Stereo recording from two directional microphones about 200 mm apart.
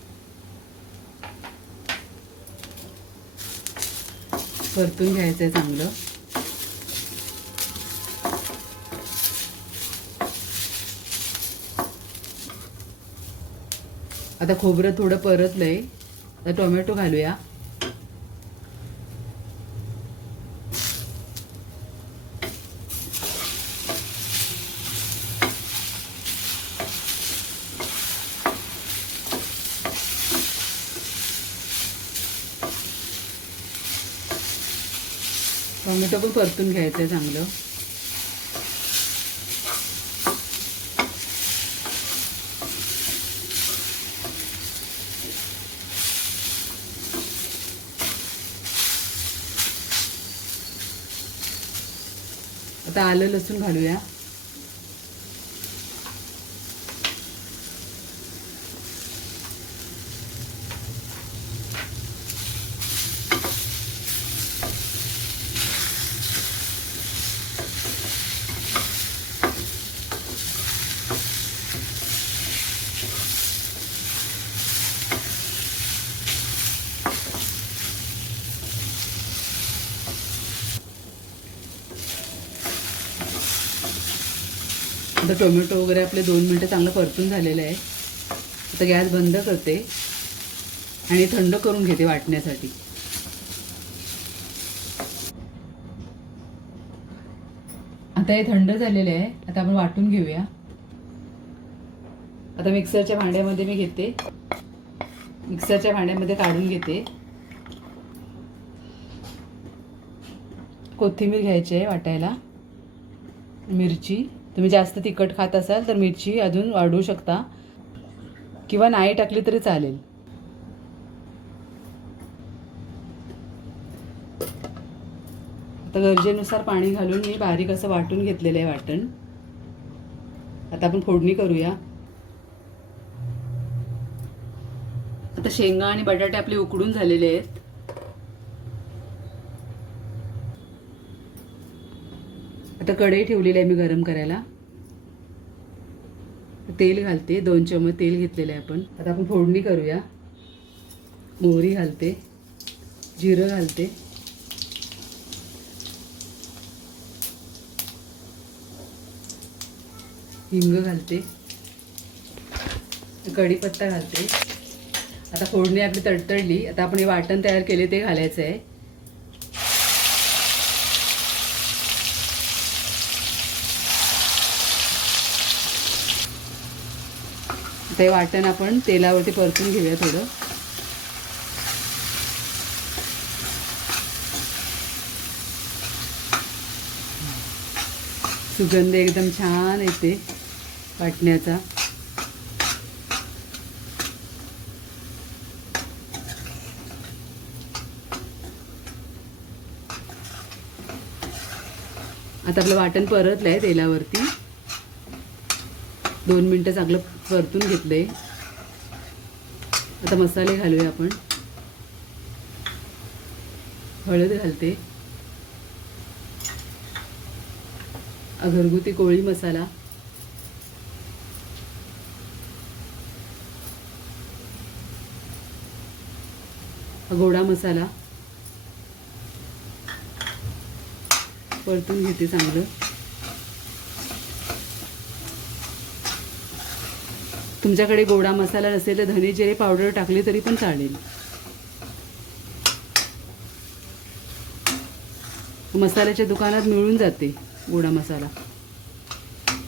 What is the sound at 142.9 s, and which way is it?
Speech, 50° right (ahead or behind).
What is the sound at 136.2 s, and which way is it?
Speech, 30° right (ahead or behind).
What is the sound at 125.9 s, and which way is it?
Speech, 30° left (ahead or behind).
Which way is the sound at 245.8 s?
50° right (ahead or behind).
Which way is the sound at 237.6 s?
45° right (ahead or behind).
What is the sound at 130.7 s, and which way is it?
Speech, 40° left (ahead or behind).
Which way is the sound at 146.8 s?
55° right (ahead or behind).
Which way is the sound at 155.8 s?
15° left (ahead or behind).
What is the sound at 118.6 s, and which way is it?
A woman's voice, 35° right (ahead or behind).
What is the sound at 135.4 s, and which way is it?
Speech, 30° right (ahead or behind).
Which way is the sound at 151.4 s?
50° right (ahead or behind).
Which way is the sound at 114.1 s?
35° right (ahead or behind).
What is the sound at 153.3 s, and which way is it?
Speech, 50° right (ahead or behind).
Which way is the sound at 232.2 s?
50° right (ahead or behind).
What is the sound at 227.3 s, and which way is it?
Speech, 45° right (ahead or behind).